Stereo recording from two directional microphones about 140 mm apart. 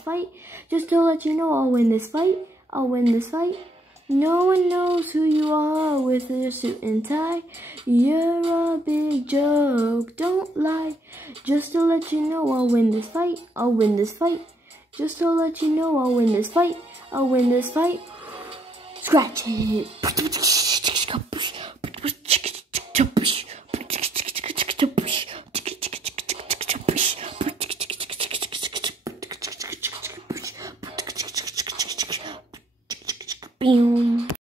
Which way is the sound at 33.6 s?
40° right (ahead or behind).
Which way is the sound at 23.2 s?
40° right (ahead or behind).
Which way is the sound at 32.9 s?
25° right (ahead or behind).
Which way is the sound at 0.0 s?
15° right (ahead or behind).